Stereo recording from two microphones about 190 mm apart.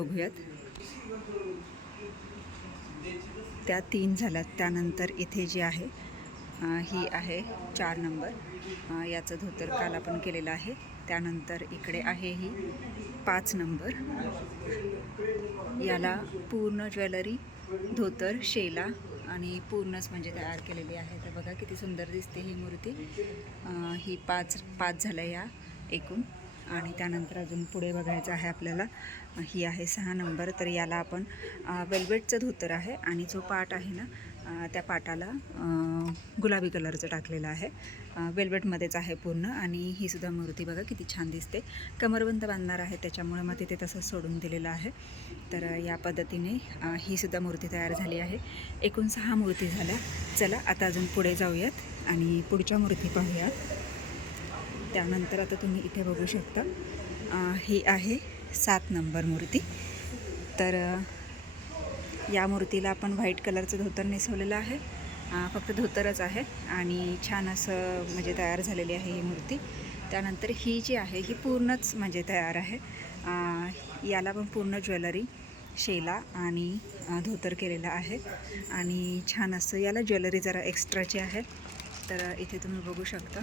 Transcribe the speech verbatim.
बघूयात. त्या तीन झाल्यात. त्यानंतर इथे जी आहे ही आहे चार नंबर. याचं धोतर काल आपण केलेलं आहे. त्यानंतर इकडे आहे ही पाच नंबर. याला पूर्ण ज्वेलरी, धोतर, शेला आणि पूर्णच म्हणजे तयार केलेली आहे. तर बघा किती सुंदर दिसते ही मूर्ती. ही पाच पाच झाल्या या एकूण. आणि त्यानंतर अजून पुढे बघायचं आहे आपल्याला. ही आहे सहा नंबर. तर याला आपण वेल्वेटचं धोतर आहे आणि जो पाट आहे ना त्या पाटाला गुलाबी कलरचं टाकलेलं आहे. वेल्वेटमध्येच आहे पूर्ण. आणि ही सुद्धा मूर्ती बघा किती छान दिसते. कमरबंद बांधणार आहे त्याच्यामुळे मग तिथे तसंच सोडून दिलेलं आहे. तर या पद्धतीने ही सुद्धा मूर्ती तयार झाली आहे. एकूण सहा मूर्ती झाल्या. चला आता अजून पुढे जाऊयात आणि पुढच्या मूर्ती पाहूयात. त्यानंतर आता तुम्ही इथे बघू शकता ही आहे सात नंबर मूर्ती. तर या मूर्तीला आपण व्हाईट कलरचं धोतर नेसवलेलं आहे. फक्त धोतरच आहे आणि छान असं म्हणजे तयार झालेली आहे ही मूर्ती. त्यानंतर ही जी आहे ही पूर्णच म्हणजे तयार आहे. याला पण पूर्ण ज्वेलरी, शेला आणि धोतर केलेलं आहे आणि छान असं याला ज्वेलरी जरा एक्स्ट्राची आहे. तर इथे तुम्ही बघू शकता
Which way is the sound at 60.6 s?
20° left (ahead or behind).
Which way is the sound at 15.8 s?
10° left (ahead or behind).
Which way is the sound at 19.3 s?
20° left (ahead or behind).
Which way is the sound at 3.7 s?
20° left (ahead or behind).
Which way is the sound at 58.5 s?
5° left (ahead or behind).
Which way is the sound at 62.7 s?
10° left (ahead or behind).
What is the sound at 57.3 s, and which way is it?
Speech, 30° left (ahead or behind).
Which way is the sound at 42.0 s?
25° left (ahead or behind).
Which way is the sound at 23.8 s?
15° left (ahead or behind).